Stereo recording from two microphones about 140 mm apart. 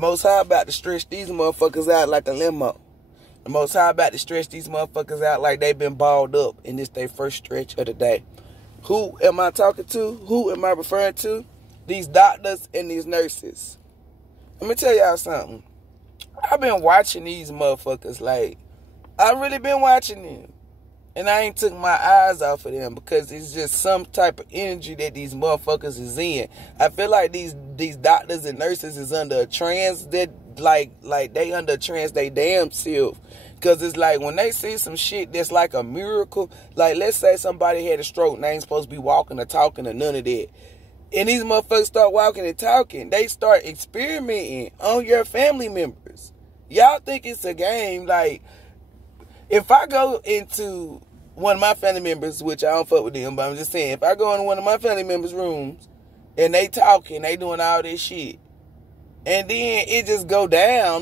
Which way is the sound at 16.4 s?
10° right (ahead or behind).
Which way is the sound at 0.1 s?
15° left (ahead or behind).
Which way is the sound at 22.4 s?
15° left (ahead or behind).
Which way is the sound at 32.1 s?
15° left (ahead or behind).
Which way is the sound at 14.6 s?
10° left (ahead or behind).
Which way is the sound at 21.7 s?
15° right (ahead or behind).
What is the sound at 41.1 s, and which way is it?
Speech, 15° left (ahead or behind).